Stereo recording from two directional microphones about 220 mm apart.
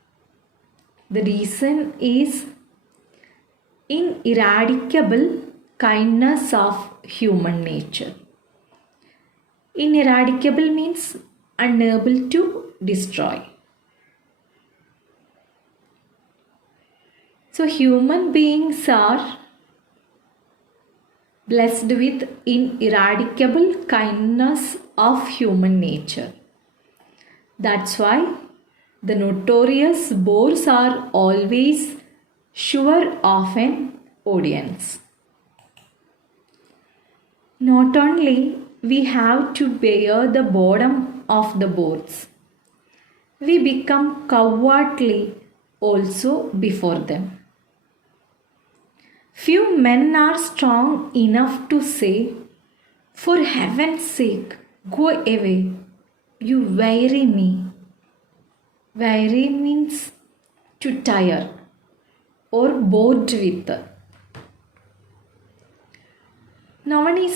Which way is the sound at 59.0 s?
40° right (ahead or behind).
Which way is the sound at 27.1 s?
40° right (ahead or behind).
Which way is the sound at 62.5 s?
40° right (ahead or behind).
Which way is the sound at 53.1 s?
40° right (ahead or behind).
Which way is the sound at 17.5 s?
40° right (ahead or behind).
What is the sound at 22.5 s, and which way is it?
A woman's voice, 40° right (ahead or behind).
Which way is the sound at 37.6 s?
40° right (ahead or behind).